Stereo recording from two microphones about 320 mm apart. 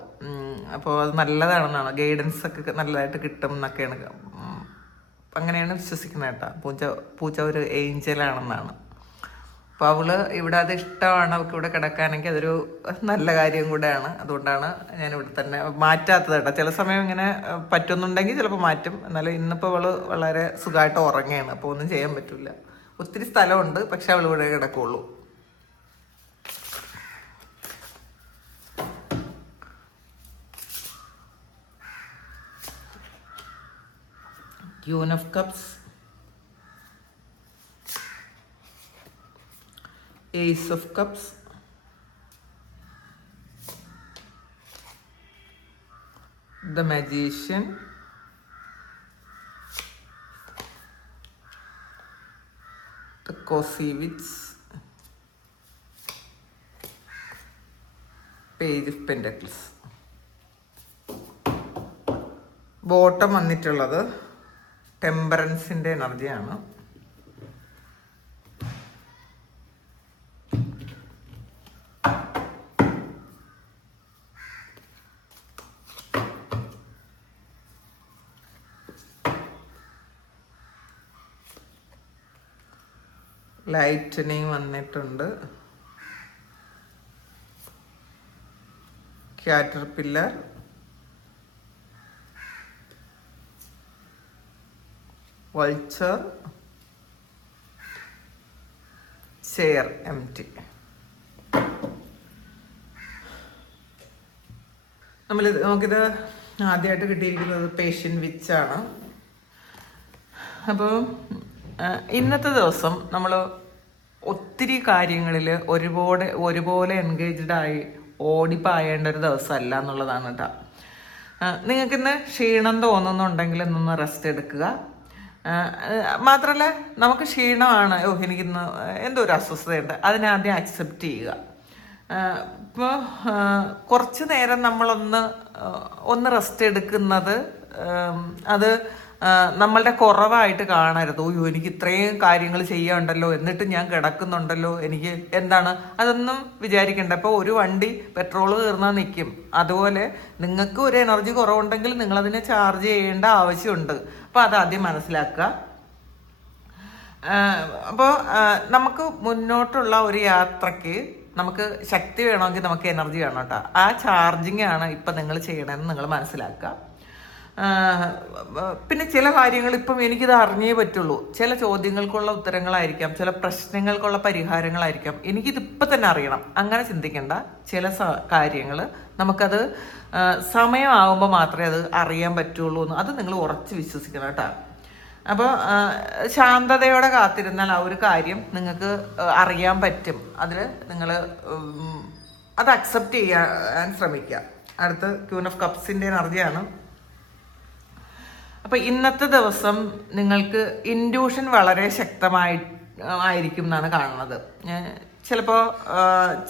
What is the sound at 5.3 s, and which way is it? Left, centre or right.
A man's voice, centre.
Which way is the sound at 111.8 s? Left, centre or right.
Centre.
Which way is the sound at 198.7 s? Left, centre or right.
Centre.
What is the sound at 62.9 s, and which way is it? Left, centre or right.
Speech, centre.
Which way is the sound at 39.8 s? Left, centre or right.
Centre.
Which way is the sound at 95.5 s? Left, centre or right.
Centre.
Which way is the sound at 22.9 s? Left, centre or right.
Centre.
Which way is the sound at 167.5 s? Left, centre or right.
Centre.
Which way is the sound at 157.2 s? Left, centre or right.
Centre.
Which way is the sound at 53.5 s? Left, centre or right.
Centre.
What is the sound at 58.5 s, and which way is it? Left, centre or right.
Speech, centre.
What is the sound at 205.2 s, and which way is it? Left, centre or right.
Speech, centre.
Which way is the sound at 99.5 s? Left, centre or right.
Centre.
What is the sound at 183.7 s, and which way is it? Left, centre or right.
A woman's voice, centre.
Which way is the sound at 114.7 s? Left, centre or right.
Centre.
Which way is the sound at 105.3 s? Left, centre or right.
Centre.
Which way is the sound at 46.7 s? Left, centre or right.
Centre.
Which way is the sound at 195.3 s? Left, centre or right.
Centre.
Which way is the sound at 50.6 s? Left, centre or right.
Centre.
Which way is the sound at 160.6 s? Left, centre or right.
Centre.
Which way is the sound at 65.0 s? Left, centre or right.
Centre.